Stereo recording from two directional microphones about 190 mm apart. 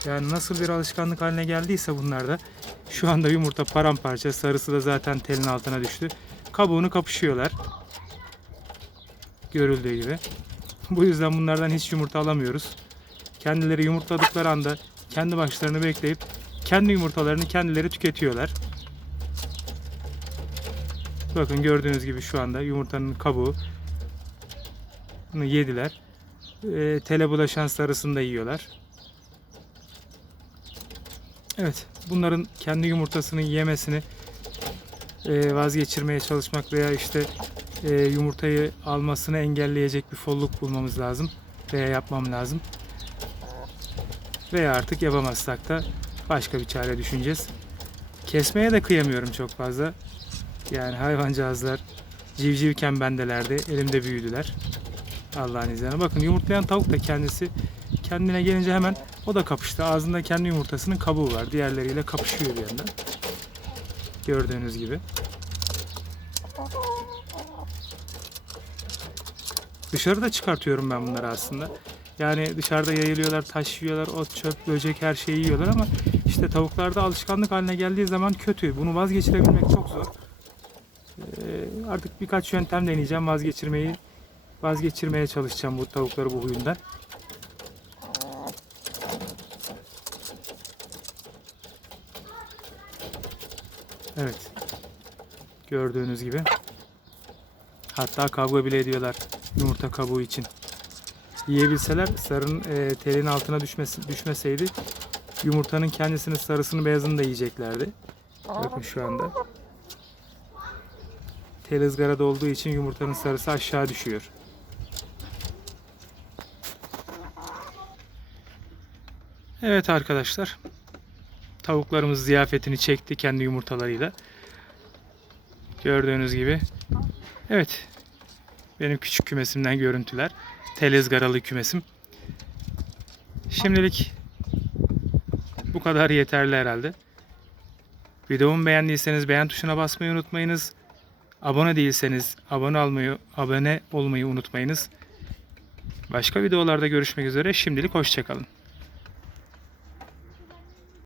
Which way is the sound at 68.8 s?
20° left (ahead or behind).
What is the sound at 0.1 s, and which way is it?
Speech, 5° left (ahead or behind).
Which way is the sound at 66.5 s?
25° left (ahead or behind).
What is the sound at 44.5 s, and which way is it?
Speech, centre (ahead or behind).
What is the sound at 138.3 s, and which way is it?
Speech, centre (ahead or behind).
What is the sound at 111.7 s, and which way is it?
Speech, centre (ahead or behind).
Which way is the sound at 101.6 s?
15° left (ahead or behind).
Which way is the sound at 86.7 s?
5° left (ahead or behind).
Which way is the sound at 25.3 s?
Centre (ahead or behind).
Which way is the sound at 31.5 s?
Centre (ahead or behind).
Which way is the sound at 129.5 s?
Centre (ahead or behind).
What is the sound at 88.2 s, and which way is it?
Sewing machine, 20° left (ahead or behind).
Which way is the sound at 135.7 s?
Centre (ahead or behind).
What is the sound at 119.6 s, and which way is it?
Speech, centre (ahead or behind).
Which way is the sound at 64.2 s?
5° left (ahead or behind).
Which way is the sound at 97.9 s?
10° left (ahead or behind).